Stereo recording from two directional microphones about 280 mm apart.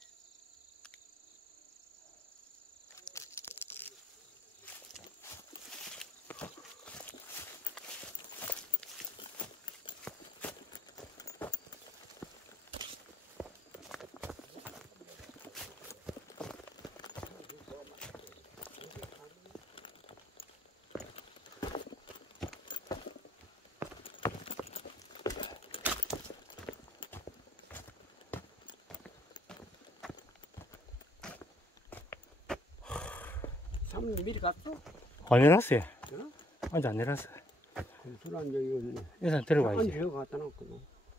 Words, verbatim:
사모님 미리 갔어? 안 내놨어요. 어? 아직 안 내놨어. 술안 여기 있네. 일단 들어가야지. 안 들어갔다 놨거든.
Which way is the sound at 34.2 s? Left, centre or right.
Centre.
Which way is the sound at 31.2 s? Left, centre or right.
Centre.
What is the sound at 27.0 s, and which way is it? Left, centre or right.
Clip-clop, centre.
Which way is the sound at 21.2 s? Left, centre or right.
Left.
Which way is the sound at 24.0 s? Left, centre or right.
Centre.